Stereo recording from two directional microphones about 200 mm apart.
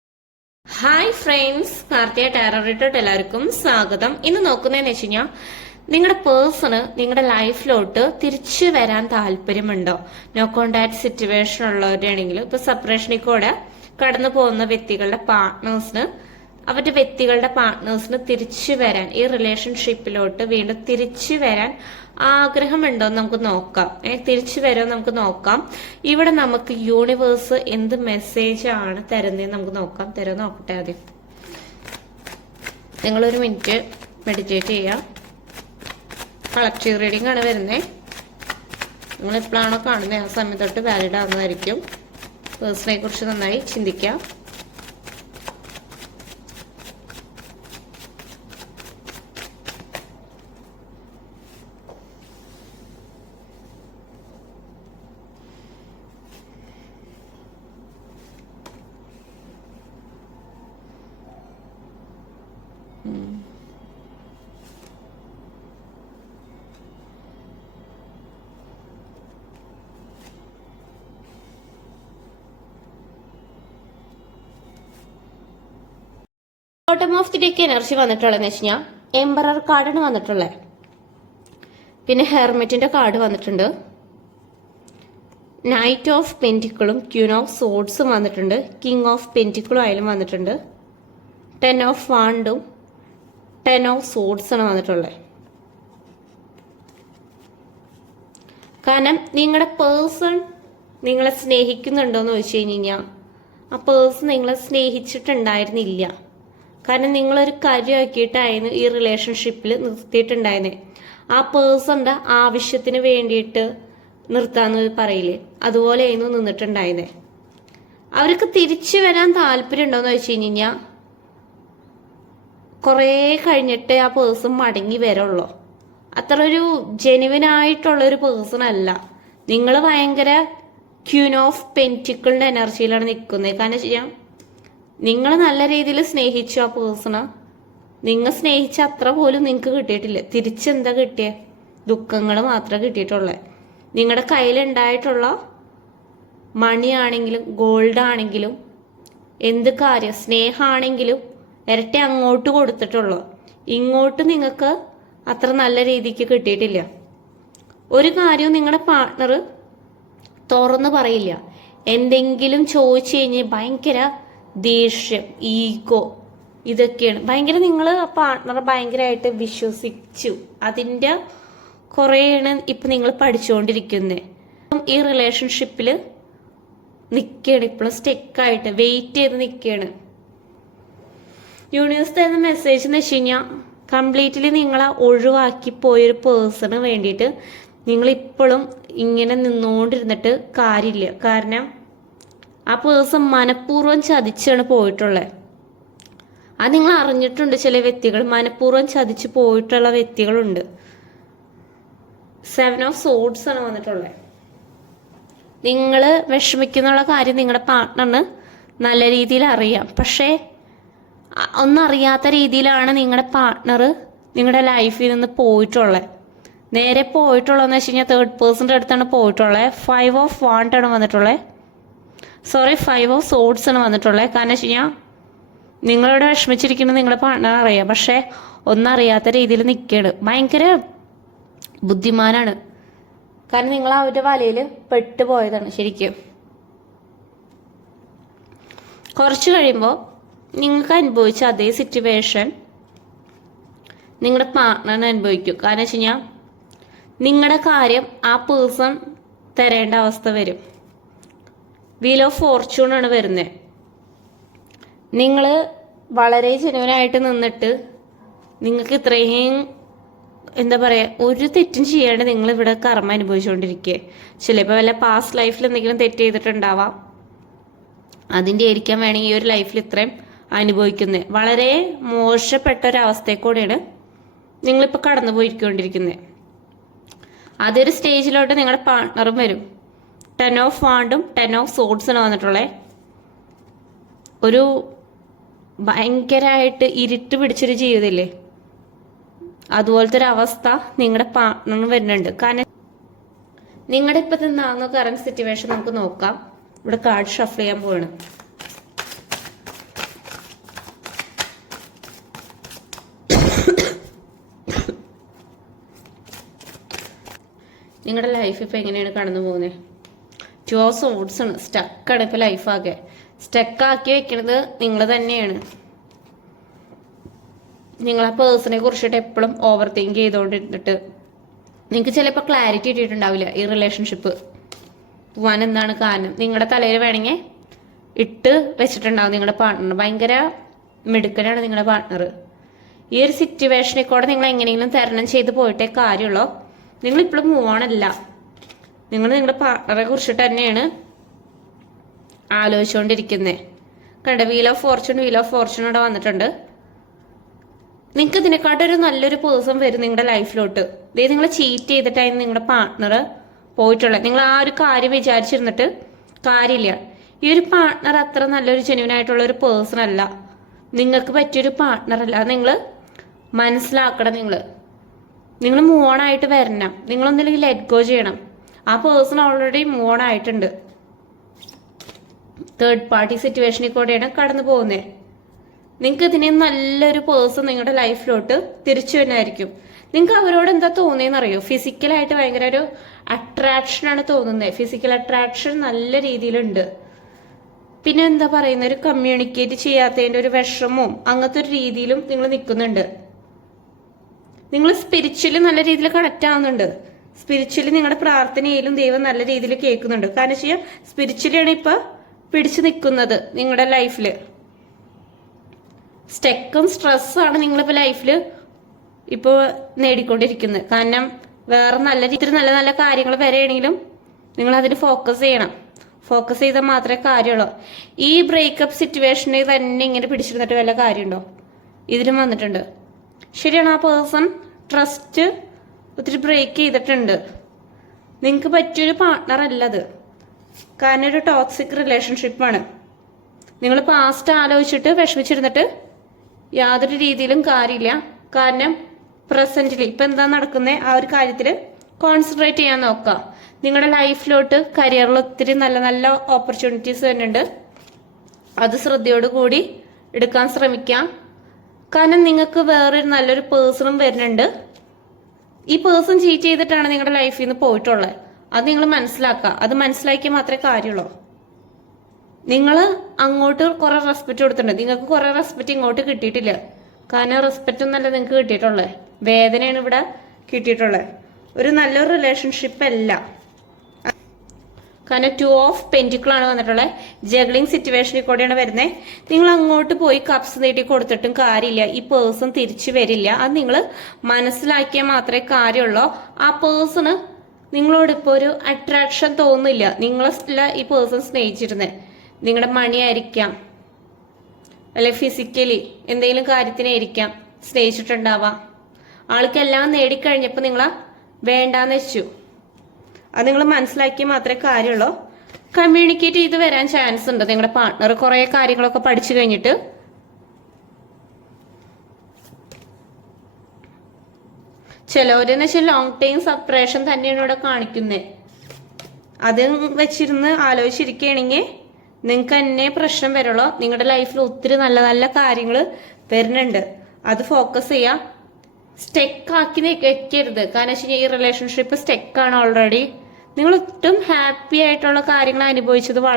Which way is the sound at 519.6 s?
55° right (ahead or behind).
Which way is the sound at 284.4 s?
65° right (ahead or behind).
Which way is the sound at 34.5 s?
55° right (ahead or behind).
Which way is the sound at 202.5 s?
60° right (ahead or behind).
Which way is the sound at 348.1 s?
60° right (ahead or behind).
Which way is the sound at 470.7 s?
50° right (ahead or behind).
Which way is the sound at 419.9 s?
45° right (ahead or behind).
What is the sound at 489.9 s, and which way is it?
A woman's voice, 55° right (ahead or behind).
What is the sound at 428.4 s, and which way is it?
A woman's voice, 60° right (ahead or behind).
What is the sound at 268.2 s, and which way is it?
A woman's voice, 60° right (ahead or behind).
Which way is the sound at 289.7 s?
60° right (ahead or behind).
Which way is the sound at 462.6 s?
55° right (ahead or behind).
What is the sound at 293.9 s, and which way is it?
A woman's voice, 45° right (ahead or behind).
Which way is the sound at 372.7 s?
65° right (ahead or behind).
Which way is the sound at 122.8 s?
45° right (ahead or behind).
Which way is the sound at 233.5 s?
25° right (ahead or behind).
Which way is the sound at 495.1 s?
55° right (ahead or behind).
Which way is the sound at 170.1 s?
45° right (ahead or behind).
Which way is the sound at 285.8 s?
60° right (ahead or behind).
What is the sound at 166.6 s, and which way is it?
A woman's voice, 55° right (ahead or behind).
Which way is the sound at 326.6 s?
60° right (ahead or behind).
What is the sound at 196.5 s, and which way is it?
A woman's voice, 55° right (ahead or behind).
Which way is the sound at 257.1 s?
45° right (ahead or behind).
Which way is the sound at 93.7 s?
45° right (ahead or behind).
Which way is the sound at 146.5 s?
50° right (ahead or behind).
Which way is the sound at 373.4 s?
65° right (ahead or behind).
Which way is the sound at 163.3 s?
45° right (ahead or behind).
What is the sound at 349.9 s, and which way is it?
A woman's voice, 50° right (ahead or behind).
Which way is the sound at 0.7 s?
50° right (ahead or behind).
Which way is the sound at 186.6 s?
55° right (ahead or behind).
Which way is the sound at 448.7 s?
50° right (ahead or behind).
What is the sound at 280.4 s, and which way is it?
A woman's voice, 60° right (ahead or behind).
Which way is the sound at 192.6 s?
60° right (ahead or behind).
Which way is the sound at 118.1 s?
45° right (ahead or behind).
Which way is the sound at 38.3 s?
Centre (ahead or behind).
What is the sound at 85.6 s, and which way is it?
A woman's voice, 40° right (ahead or behind).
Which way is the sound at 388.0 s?
60° right (ahead or behind).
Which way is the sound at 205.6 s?
40° right (ahead or behind).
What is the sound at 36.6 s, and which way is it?
A woman's voice, 55° right (ahead or behind).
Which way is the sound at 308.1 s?
65° right (ahead or behind).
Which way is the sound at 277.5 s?
60° right (ahead or behind).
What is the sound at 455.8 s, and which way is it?
A woman's voice, 55° right (ahead or behind).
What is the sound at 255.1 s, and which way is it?
A woman's voice, 35° right (ahead or behind).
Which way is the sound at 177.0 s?
55° right (ahead or behind).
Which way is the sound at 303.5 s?
50° right (ahead or behind).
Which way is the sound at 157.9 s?
45° right (ahead or behind).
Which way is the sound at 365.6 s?
55° right (ahead or behind).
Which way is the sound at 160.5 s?
50° right (ahead or behind).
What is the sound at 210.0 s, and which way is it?
Speech, 60° right (ahead or behind).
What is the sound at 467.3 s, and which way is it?
A woman's voice, 60° right (ahead or behind).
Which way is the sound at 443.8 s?
60° right (ahead or behind).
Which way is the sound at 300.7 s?
10° right (ahead or behind).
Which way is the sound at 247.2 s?
60° right (ahead or behind).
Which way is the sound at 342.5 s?
55° right (ahead or behind).